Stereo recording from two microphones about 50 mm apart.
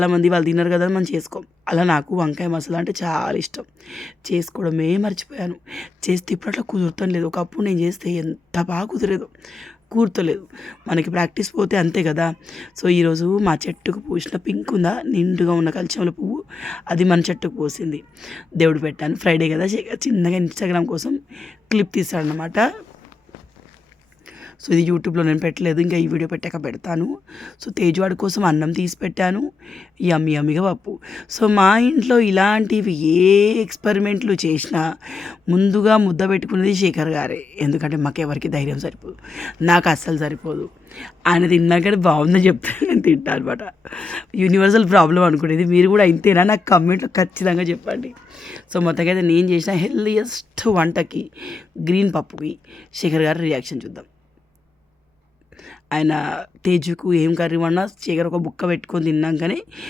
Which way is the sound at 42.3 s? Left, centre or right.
Left.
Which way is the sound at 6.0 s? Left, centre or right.
Centre.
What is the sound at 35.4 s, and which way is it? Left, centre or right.
Speech, centre.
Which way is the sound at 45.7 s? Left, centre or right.
Centre.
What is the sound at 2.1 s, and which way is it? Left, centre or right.
Speech, centre.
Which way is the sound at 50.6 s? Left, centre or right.
Right.